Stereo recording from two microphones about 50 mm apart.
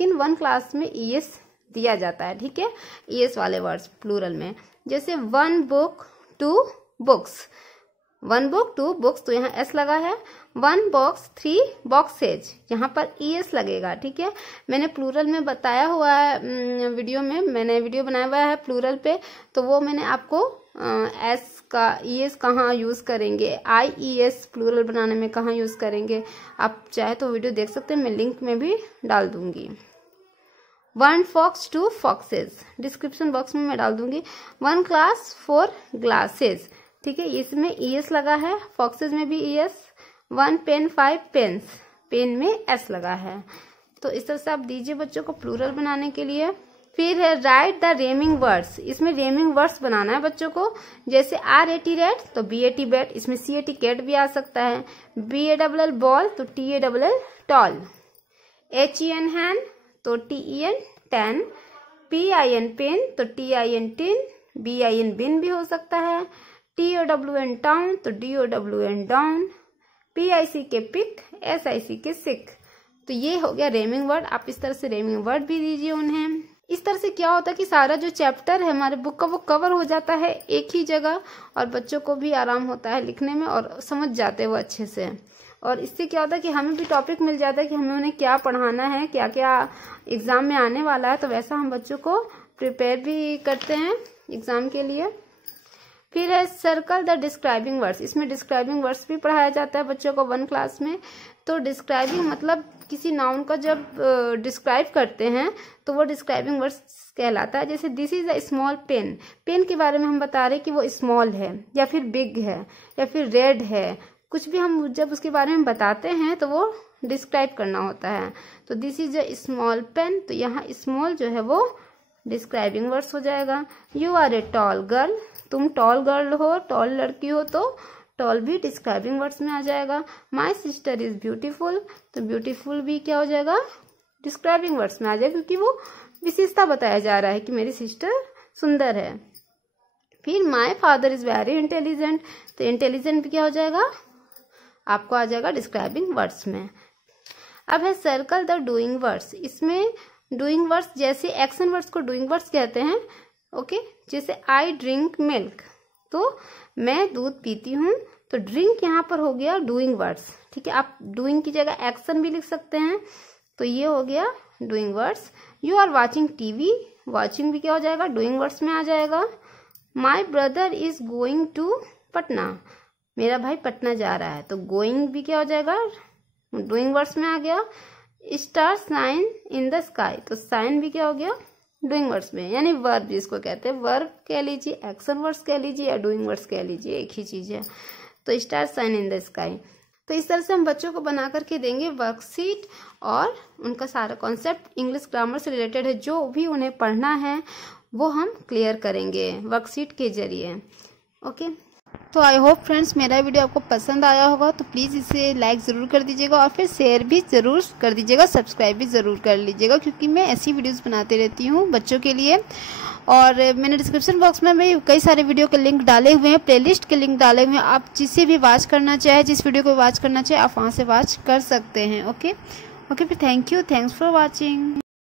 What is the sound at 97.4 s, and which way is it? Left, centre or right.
A woman's voice, right.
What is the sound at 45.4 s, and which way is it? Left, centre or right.
A woman's voice, centre.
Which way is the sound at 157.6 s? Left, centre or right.
Right.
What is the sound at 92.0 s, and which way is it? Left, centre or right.
A woman's voice, right.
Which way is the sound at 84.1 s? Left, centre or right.
Right.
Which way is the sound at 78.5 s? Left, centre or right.
Centre.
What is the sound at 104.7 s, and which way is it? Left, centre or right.
A woman's voice, right.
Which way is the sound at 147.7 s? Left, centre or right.
Right.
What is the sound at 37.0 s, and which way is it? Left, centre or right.
A woman's voice, right.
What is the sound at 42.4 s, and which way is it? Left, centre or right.
A woman's voice, right.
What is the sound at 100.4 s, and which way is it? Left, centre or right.
A woman's voice, centre.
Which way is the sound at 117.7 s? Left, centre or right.
Centre.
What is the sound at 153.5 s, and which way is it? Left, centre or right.
A woman's voice, centre.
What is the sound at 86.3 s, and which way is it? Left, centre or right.
A woman's voice, right.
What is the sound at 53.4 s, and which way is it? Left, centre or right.
Speech, right.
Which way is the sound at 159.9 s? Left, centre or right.
Right.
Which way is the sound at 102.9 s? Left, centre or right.
Centre.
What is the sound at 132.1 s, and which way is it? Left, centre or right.
A woman's voice, centre.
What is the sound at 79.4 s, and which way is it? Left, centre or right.
A woman's voice, right.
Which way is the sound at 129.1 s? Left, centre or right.
Right.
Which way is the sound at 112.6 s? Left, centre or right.
Right.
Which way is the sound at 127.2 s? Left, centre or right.
Centre.